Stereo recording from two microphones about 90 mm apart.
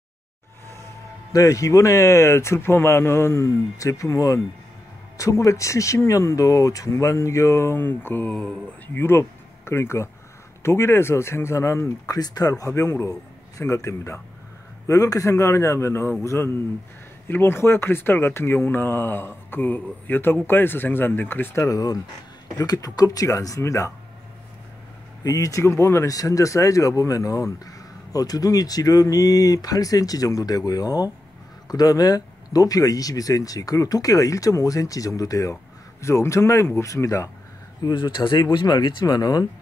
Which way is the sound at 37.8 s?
55° left (ahead or behind).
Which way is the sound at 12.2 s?
45° left (ahead or behind).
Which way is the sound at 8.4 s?
5° left (ahead or behind).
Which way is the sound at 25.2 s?
40° left (ahead or behind).